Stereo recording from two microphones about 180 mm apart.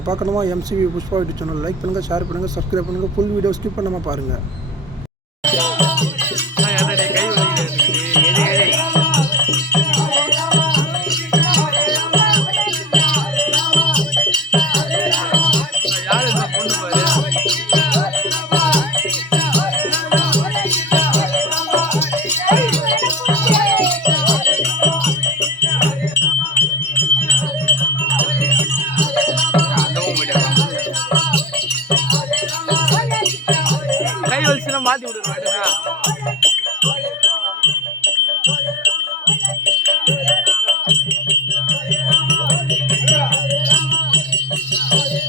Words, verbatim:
பார்க்கணுமா MCV Pushpa YouTube channel like பண்ணுங்கள், share பண்ணுங்கள், சப்ஸ்கிரைப் பண்ணுங்கள். ஃபுல் வீடியோ ஸ்கிப் பண்ணாமல் பாருங்கள். மாத்தி விடுங்க.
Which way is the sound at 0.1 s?
20° right (ahead or behind).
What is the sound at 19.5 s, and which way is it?
Music, 10° right (ahead or behind).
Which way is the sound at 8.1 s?
15° left (ahead or behind).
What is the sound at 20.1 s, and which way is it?
Music, 10° left (ahead or behind).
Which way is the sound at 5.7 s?
10° left (ahead or behind).